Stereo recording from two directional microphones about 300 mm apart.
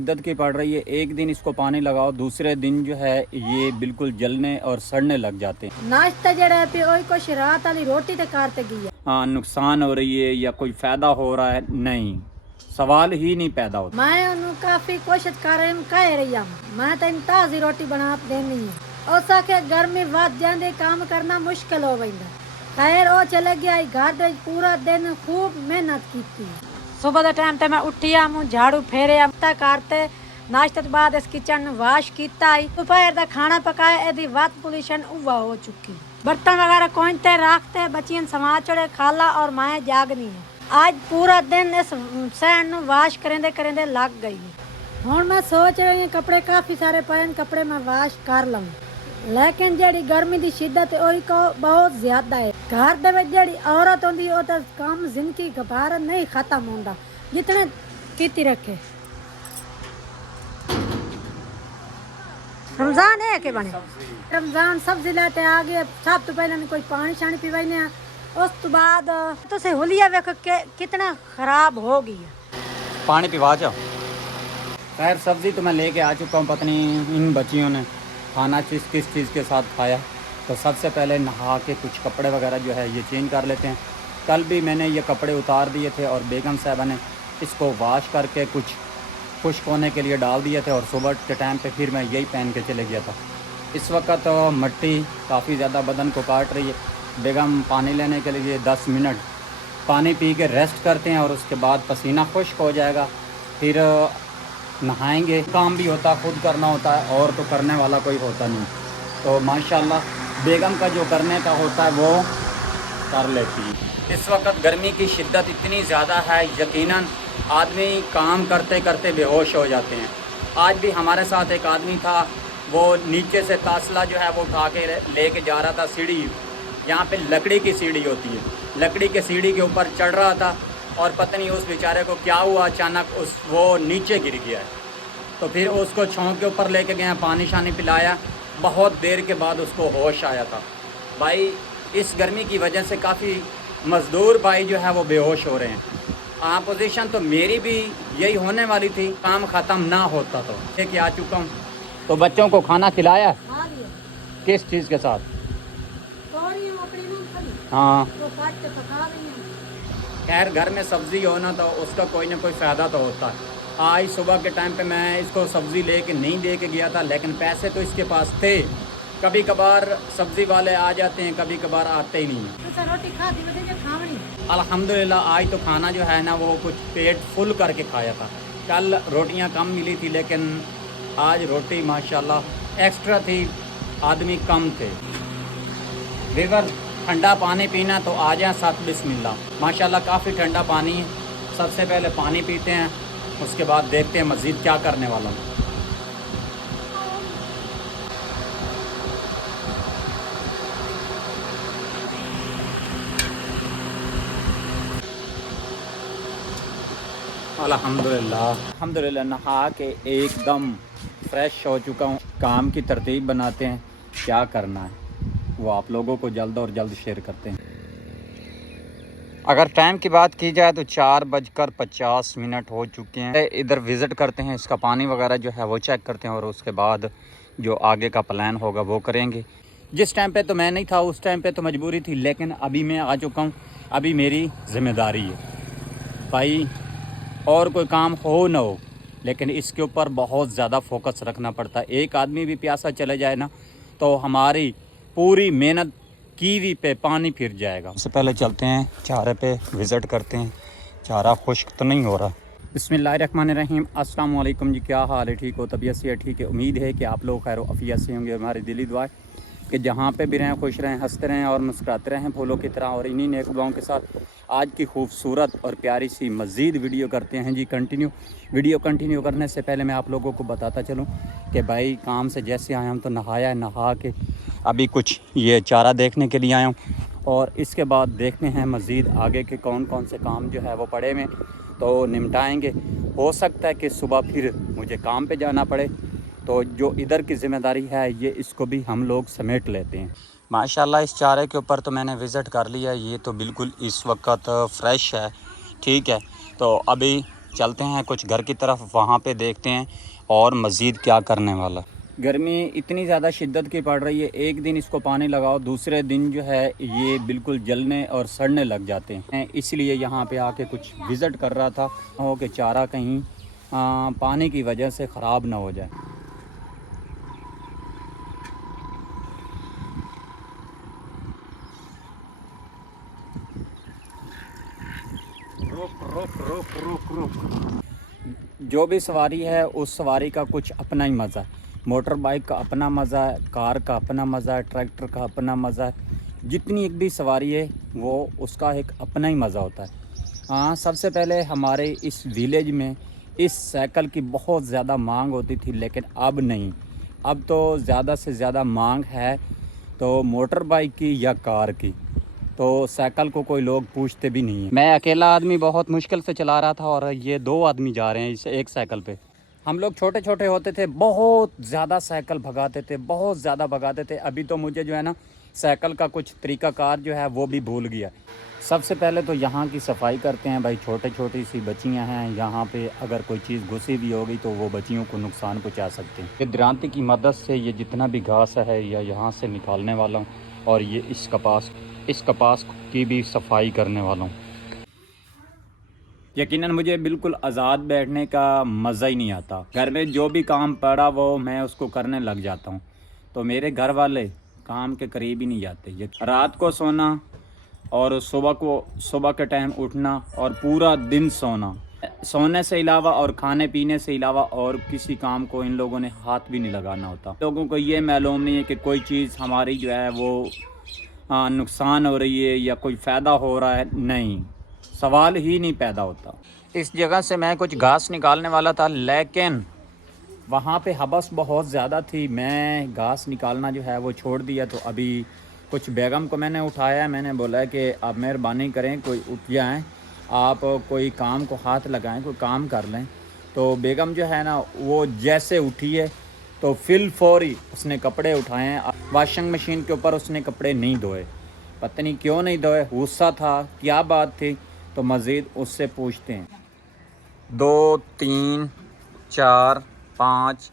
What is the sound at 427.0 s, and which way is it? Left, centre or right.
Speech, centre.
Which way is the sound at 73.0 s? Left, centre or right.
Centre.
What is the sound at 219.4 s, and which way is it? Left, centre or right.
Speech, centre.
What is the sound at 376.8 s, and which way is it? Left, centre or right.
Speech, centre.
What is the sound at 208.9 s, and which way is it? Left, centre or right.
Speech, centre.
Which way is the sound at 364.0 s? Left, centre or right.
Centre.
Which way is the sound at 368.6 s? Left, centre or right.
Centre.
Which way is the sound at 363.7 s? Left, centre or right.
Left.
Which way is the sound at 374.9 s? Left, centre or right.
Right.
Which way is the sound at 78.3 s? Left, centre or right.
Centre.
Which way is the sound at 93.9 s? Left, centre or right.
Centre.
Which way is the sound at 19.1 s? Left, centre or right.
Centre.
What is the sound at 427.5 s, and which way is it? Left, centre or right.
Speech, centre.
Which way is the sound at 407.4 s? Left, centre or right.
Centre.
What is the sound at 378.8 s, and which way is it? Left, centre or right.
Speech, centre.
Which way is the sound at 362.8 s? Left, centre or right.
Centre.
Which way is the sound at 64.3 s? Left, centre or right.
Centre.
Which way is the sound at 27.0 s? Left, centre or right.
Centre.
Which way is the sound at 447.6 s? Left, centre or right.
Centre.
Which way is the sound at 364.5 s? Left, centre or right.
Left.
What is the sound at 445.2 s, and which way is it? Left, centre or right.
Speech, right.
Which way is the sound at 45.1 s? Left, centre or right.
Centre.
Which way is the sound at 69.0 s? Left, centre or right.
Centre.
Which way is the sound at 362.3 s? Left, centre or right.
Left.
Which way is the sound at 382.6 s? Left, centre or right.
Centre.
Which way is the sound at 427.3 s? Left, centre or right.
Right.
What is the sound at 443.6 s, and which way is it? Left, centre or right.
Speech, centre.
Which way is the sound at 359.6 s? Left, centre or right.
Left.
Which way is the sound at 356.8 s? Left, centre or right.
Centre.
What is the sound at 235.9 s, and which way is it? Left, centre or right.
Vehicle, centre.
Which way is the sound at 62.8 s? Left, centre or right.
Centre.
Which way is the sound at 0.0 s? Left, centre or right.
Centre.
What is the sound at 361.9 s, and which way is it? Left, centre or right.
Speech, centre.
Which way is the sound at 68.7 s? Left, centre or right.
Right.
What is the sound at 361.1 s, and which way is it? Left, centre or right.
A man's voice, left.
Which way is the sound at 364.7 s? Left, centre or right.
Centre.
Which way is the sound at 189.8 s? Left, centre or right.
Centre.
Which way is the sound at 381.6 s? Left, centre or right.
Centre.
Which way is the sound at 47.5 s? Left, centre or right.
Centre.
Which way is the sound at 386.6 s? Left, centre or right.
Centre.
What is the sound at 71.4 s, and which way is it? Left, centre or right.
Speech, centre.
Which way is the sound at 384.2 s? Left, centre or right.
Centre.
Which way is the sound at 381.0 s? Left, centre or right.
Centre.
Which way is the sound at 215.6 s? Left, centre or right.
Centre.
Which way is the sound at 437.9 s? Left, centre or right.
Centre.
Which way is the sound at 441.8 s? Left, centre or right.
Centre.